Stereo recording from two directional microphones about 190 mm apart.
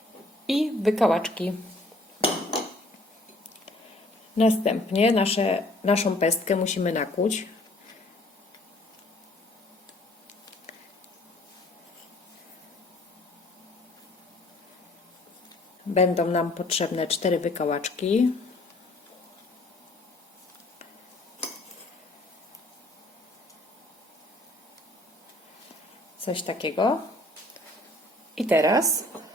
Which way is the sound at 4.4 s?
35° left (ahead or behind).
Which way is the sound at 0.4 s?
Centre (ahead or behind).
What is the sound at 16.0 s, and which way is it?
Speech, 35° left (ahead or behind).